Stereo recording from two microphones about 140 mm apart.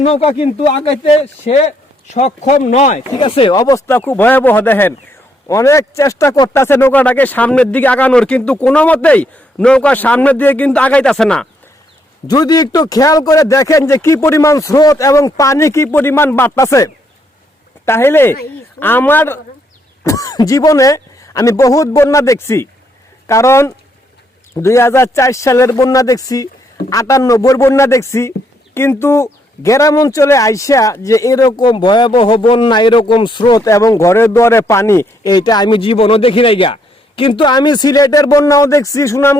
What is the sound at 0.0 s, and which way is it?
Speech, 50° left (ahead or behind).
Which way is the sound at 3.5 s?
25° left (ahead or behind).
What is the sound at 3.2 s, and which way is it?
Speech, 40° left (ahead or behind).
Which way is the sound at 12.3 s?
30° left (ahead or behind).